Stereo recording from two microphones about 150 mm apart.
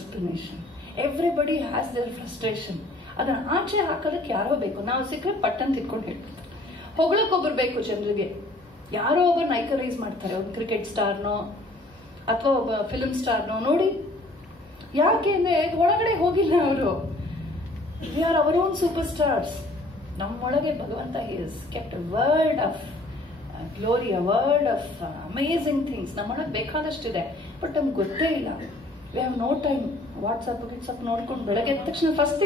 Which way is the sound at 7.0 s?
30° right (ahead or behind).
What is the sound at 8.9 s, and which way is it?
A woman's voice, 30° right (ahead or behind).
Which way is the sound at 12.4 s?
30° right (ahead or behind).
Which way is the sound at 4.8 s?
30° right (ahead or behind).